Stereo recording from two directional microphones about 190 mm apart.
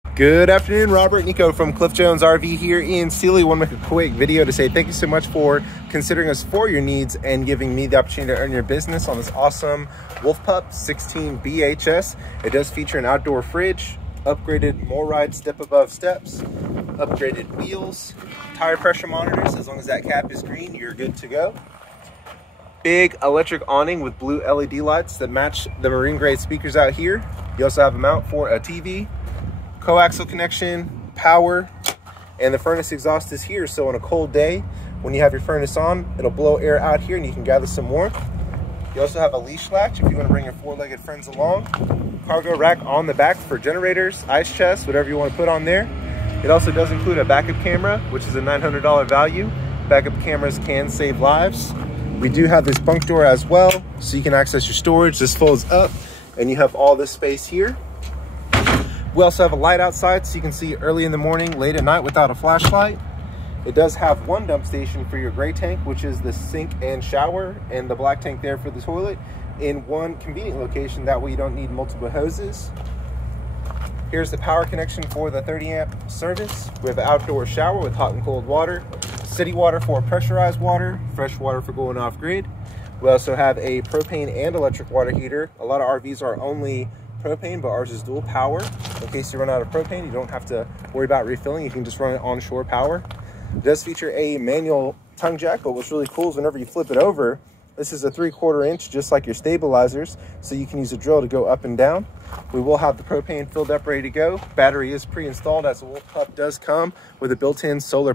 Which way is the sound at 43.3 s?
10° left (ahead or behind).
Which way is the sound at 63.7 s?
15° left (ahead or behind).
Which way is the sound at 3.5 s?
20° left (ahead or behind).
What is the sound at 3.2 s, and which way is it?
Speech, 35° left (ahead or behind).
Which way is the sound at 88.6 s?
5° right (ahead or behind).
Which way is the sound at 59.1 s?
25° left (ahead or behind).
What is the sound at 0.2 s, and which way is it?
Speech, 5° right (ahead or behind).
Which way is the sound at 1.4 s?
5° right (ahead or behind).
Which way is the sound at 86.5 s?
15° left (ahead or behind).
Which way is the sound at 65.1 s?
10° left (ahead or behind).